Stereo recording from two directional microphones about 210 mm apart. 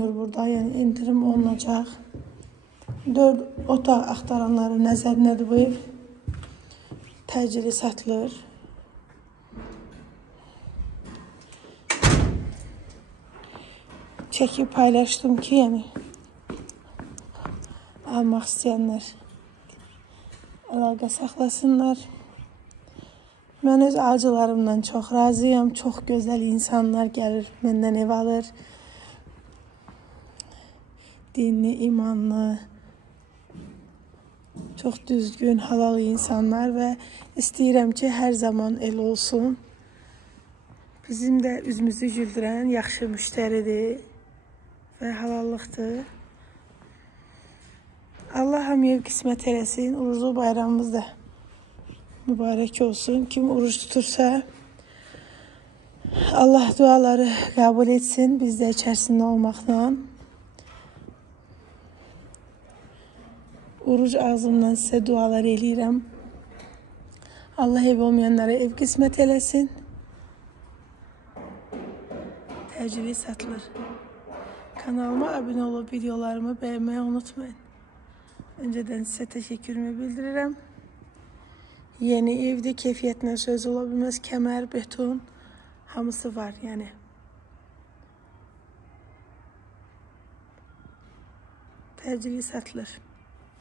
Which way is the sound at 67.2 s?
25° right (ahead or behind).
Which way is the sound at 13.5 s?
30° right (ahead or behind).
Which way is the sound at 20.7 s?
40° right (ahead or behind).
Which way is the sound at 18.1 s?
25° right (ahead or behind).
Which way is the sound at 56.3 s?
25° right (ahead or behind).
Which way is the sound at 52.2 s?
25° right (ahead or behind).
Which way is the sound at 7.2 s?
25° right (ahead or behind).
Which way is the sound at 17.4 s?
5° left (ahead or behind).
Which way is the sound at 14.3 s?
30° right (ahead or behind).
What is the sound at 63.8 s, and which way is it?
A woman's voice, 35° right (ahead or behind).